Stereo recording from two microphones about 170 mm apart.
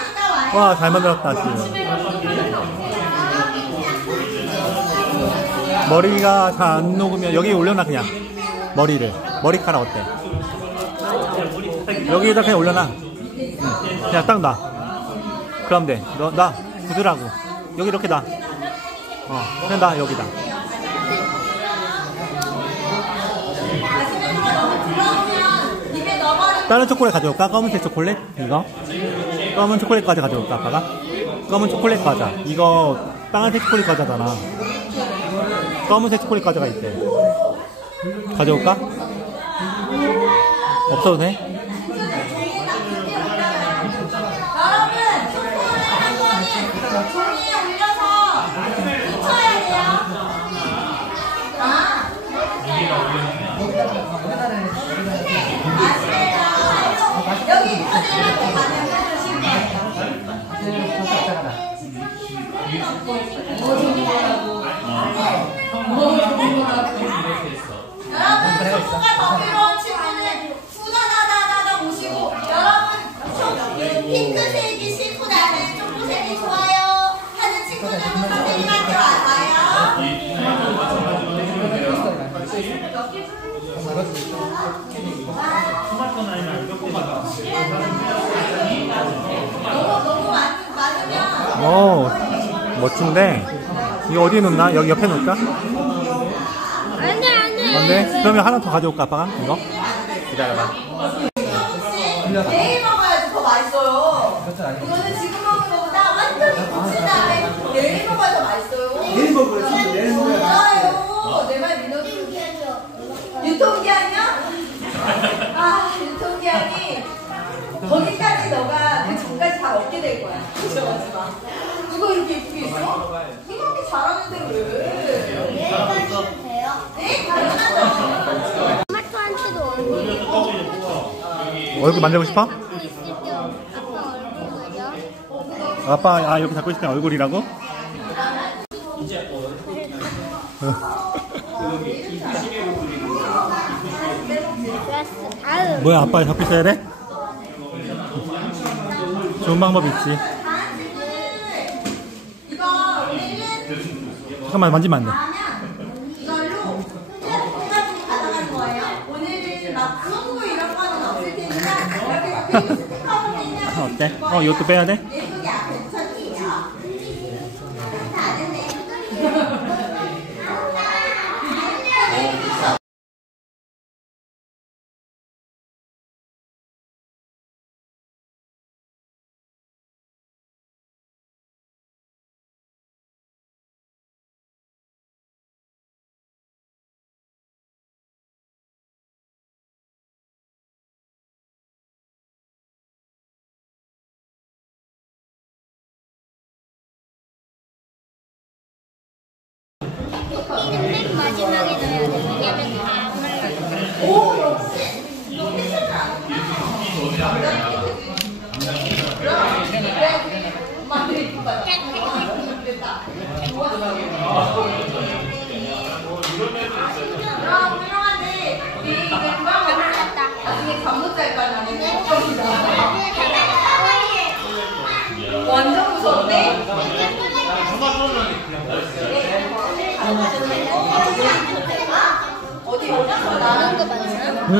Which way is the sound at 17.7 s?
5° right (ahead or behind).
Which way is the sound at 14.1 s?
5° right (ahead or behind).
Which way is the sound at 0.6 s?
15° right (ahead or behind).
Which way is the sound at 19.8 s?
5° right (ahead or behind).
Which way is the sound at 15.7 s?
5° right (ahead or behind).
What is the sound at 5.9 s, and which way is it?
A man's voice, 15° right (ahead or behind).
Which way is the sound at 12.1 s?
15° right (ahead or behind).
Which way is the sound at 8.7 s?
25° right (ahead or behind).